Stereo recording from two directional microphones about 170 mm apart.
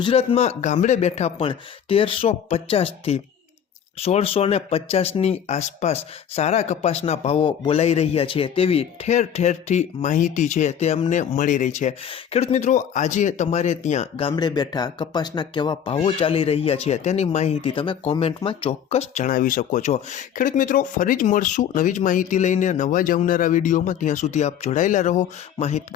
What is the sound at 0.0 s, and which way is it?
Speech, 35° left (ahead or behind).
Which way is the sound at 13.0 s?
45° left (ahead or behind).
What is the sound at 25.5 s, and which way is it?
Music, 40° left (ahead or behind).